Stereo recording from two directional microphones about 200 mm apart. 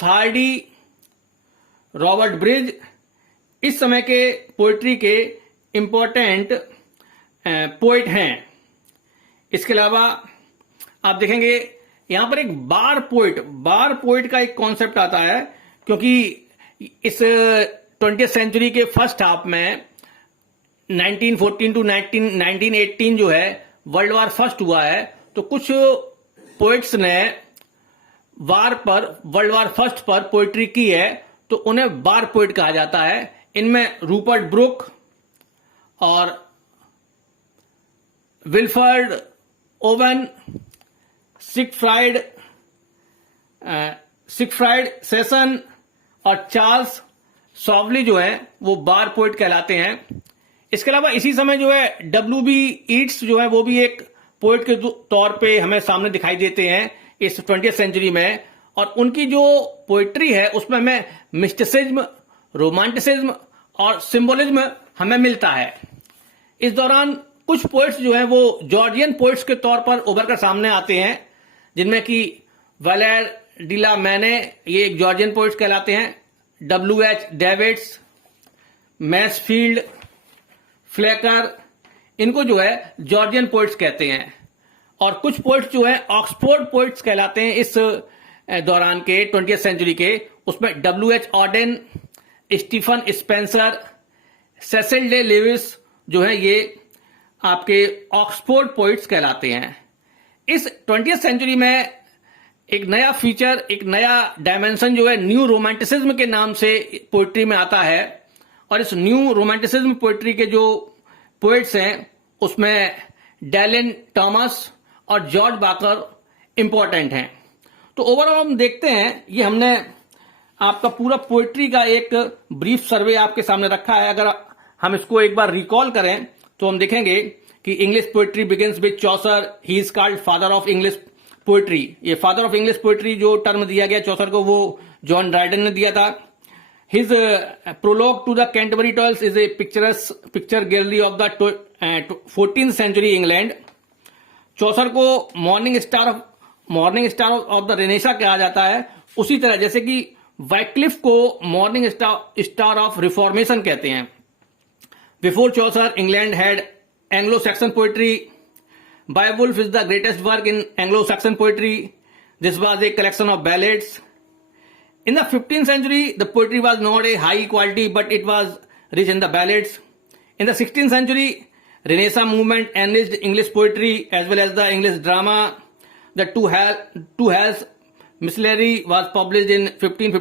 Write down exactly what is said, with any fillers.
थार्डी, Robert bridge इस समय के पोइट्री के इंपॉर्टेंट पोइट हैं। इसके अलावा आप देखेंगे यहां पर एक बार पोइट बार पोइट का एक कॉन्सेप्ट आता है, क्योंकि इस ट्वेंटियथ सेंचुरी के फर्स्ट हाफ में nineteen fourteen to nineteen eighteen जो है वर्ल्ड वार फर्स्ट हुआ है, तो कुछ पोइट्स ने वार पर वर्ल्ड वार फर्स्ट पर पोइट्री की है, तो उन्हें बार पोइट कहा जाता है। इनमें रूपर्ट ब्रुक और Wilfrid oven, Siegfried Siegfried session और चार्ल्स सॉवली जो है वो बार पोइट कहलाते हैं। इसके अलावा इसी समय जो है डब्ल्यू बी ईट्स जो है वो भी एक पोइट के तौर पे हमें सामने दिखाई देते हैं इस ट्वेंटियथ सेंचुरी में, और उनकी जो पोइट्री है उसमें हमें मिस्टिसिज्म, रोमांटिसिज्म और सिंबोलिज्म हमें मिलता है। इस दौरान कुछ पोइट्स जो हैं वो जॉर्जियन पोइट्स के तौर पर उभर कर सामने आते हैं, जिनमें कि वैलेर डी ला मैने, ये एक जॉर्जियन पोइट्स कहलाते हैं, W H David's, Mansfield, Flecker, इनको जो है जॉर्जियन पोइट्स कहते हैं। और कुछ पोइट्स जो है ऑक्सफोर्ड पोइट्स कहलाते हैं इस दौरान के ट्वेंटियथ सेंचुरी के, उसमें W H Odean, Stephen Spencer, Cecil day Levi's जो है ये आपके ऑक्सफोर्ड पोइट्स कहलाते हैं। इस ट्वेंटियथ सेंचुरी में एक नया फीचर, एक नया डायमेंशन जो है न्यू रोमांटिसिज्म के नाम से पोइट्री में आता है, और इस न्यू रोमांटिसिज्म पोइट्री के जो पोइट्स हैं उसमें डैलिन टॉमस और जॉर्ज बाकर इंपॉर्टेंट हैं। तो ओवरऑल हम देखते हैं, ये हमने आपका पूरा पोइट्री का एक ब्रीफ सर्वे आपके सामने रखा है। अगर हम इसको एक बार रिकॉल करें तो हम देखेंगे कि English poetry begins with Chaucer, he is called father of English poetry. ये फादर ऑफ इंग्लिश पोइट्री जो टर्म दिया गया चौसर को वो जॉन ड्राइडन ने दिया था। His prologue to the Canterbury toils is a picturesque picture gallery of the fourteenth century England. चौसर को morning star of morning star of the Renaissance कहा जाता है, उसी तरह जैसे कि वाइक्लिफ को morning star star of reformation कहते हैं। Before Chaucer England had Anglo Saxon poetry. Beowulf is the greatest work in Anglo-Saxon poetry. This was a collection of ballads. In the fifteenth century, the poetry was not a high quality, but it was rich in the ballads. In the sixteenth century, Renaissance movement enriched English poetry as well as the English drama. The two has, two has Miscellany was published in fifteen fifty.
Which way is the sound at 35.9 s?
45° right (ahead or behind).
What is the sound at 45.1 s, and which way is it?
A man's voice, 40° right (ahead or behind).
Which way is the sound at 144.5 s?
35° right (ahead or behind).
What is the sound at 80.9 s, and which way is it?
Speech, 45° right (ahead or behind).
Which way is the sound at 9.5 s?
40° right (ahead or behind).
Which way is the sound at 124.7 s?
10° right (ahead or behind).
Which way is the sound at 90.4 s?
45° right (ahead or behind).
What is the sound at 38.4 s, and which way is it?
Speech, 45° right (ahead or behind).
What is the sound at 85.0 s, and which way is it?
Speech, 40° right (ahead or behind).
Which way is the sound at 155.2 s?
40° right (ahead or behind).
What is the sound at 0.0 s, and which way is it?
Speech, 40° right (ahead or behind).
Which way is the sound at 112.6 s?
50° right (ahead or behind).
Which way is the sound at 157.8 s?
45° right (ahead or behind).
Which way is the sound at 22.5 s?
45° right (ahead or behind).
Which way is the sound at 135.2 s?
40° right (ahead or behind).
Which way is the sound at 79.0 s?
45° right (ahead or behind).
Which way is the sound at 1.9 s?
45° right (ahead or behind).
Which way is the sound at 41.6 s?
35° right (ahead or behind).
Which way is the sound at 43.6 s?
40° right (ahead or behind).